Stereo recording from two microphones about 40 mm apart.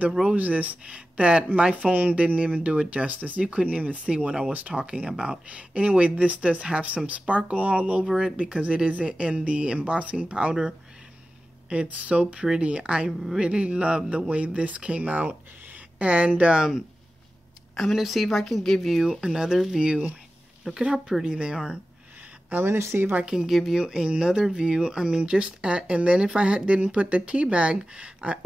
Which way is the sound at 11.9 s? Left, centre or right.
Right.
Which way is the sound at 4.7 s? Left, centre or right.
Right.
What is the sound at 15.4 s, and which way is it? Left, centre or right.
Speech, right.